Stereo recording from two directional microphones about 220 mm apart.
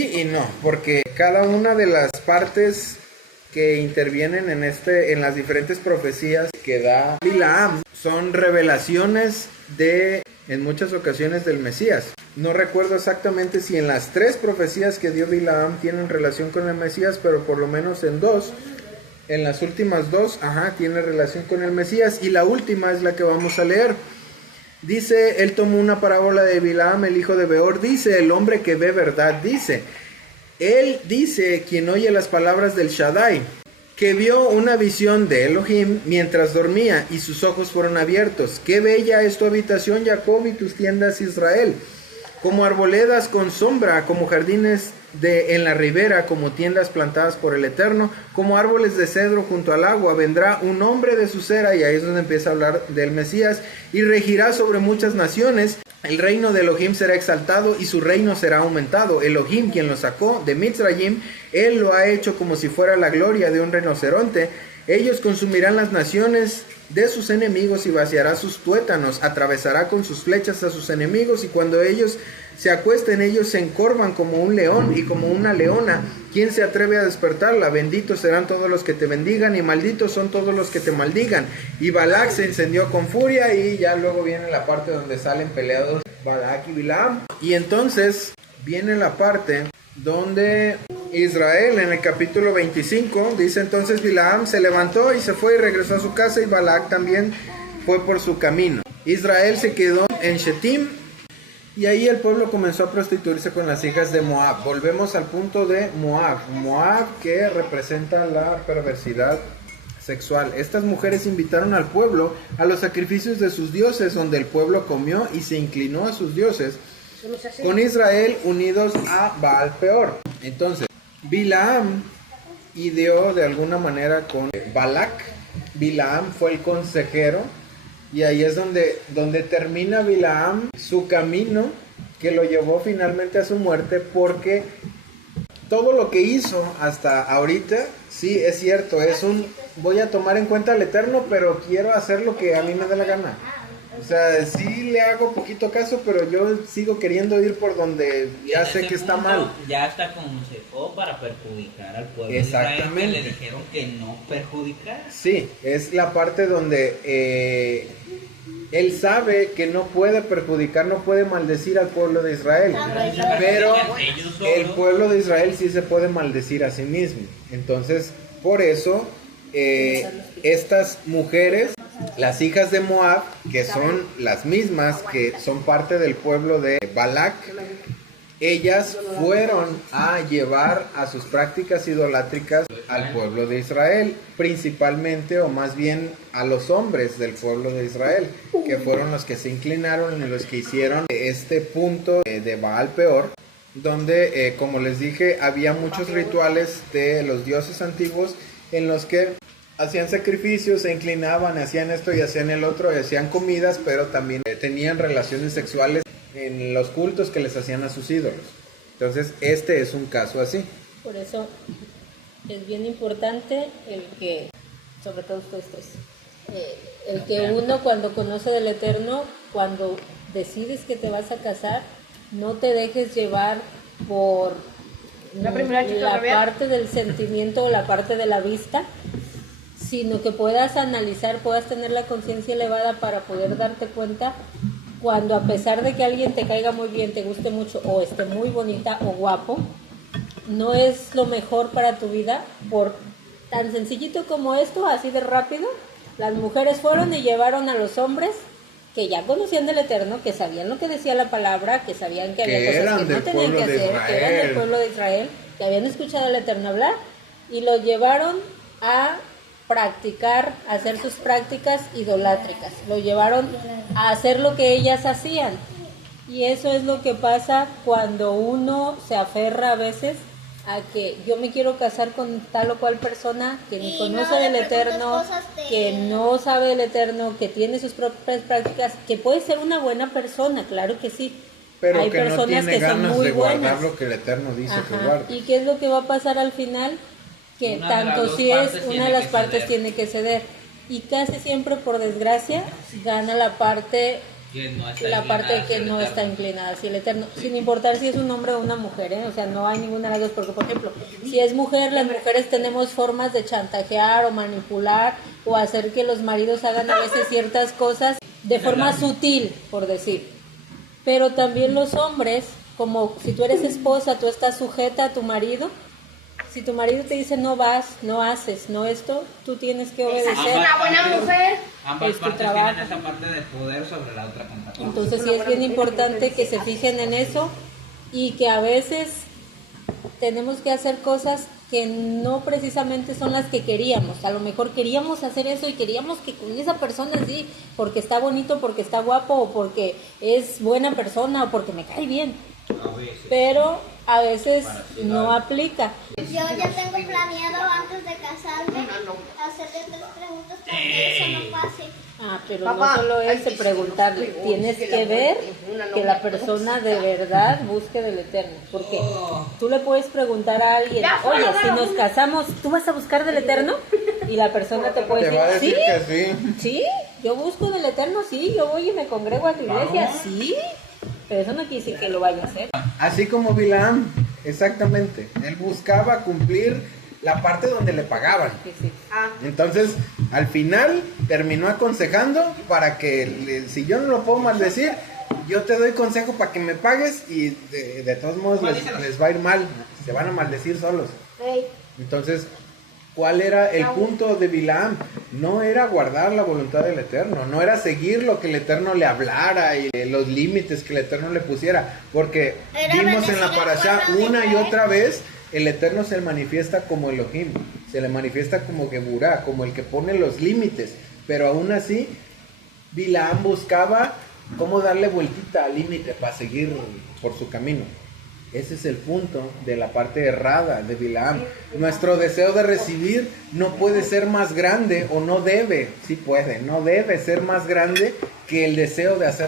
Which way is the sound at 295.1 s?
20° left (ahead or behind).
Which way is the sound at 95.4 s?
50° left (ahead or behind).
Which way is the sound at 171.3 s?
50° left (ahead or behind).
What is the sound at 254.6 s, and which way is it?
A woman's voice, 20° left (ahead or behind).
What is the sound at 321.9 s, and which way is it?
Speech, 35° right (ahead or behind).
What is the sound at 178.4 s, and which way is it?
Speech, 45° left (ahead or behind).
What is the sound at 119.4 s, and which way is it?
Speech, 45° left (ahead or behind).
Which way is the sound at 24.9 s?
45° left (ahead or behind).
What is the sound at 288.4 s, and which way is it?
A woman's voice, 20° left (ahead or behind).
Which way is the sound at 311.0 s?
20° left (ahead or behind).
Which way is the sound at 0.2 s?
45° left (ahead or behind).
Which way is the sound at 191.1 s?
45° left (ahead or behind).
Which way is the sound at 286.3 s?
20° left (ahead or behind).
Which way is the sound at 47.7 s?
45° left (ahead or behind).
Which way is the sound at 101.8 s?
45° left (ahead or behind).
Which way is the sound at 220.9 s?
20° left (ahead or behind).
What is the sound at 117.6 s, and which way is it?
Speech, 45° left (ahead or behind).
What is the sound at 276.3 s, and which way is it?
A woman's voice, 15° left (ahead or behind).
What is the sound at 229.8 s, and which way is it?
A woman's voice, 20° left (ahead or behind).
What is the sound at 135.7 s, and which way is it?
Speech, 45° left (ahead or behind).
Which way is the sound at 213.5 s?
20° left (ahead or behind).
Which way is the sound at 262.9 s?
20° left (ahead or behind).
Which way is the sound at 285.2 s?
20° left (ahead or behind).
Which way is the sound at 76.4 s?
45° left (ahead or behind).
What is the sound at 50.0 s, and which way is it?
Speech, 45° left (ahead or behind).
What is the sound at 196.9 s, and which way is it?
Speech, 45° left (ahead or behind).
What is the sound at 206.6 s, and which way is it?
Speech, 45° left (ahead or behind).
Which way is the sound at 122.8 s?
45° left (ahead or behind).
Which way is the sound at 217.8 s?
20° left (ahead or behind).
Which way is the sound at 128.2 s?
45° left (ahead or behind).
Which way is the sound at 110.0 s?
45° left (ahead or behind).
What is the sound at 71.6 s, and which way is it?
Speech, 45° left (ahead or behind).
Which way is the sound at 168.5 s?
45° left (ahead or behind).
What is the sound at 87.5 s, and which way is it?
Speech, 40° left (ahead or behind).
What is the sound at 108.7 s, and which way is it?
Speech, 50° left (ahead or behind).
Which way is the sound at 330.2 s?
20° left (ahead or behind).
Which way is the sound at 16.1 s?
45° left (ahead or behind).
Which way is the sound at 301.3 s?
20° left (ahead or behind).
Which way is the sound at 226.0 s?
20° left (ahead or behind).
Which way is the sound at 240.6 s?
20° left (ahead or behind).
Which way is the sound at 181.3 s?
45° left (ahead or behind).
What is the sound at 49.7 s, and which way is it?
Speech, 60° left (ahead or behind).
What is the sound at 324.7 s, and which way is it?
A woman's voice, 20° left (ahead or behind).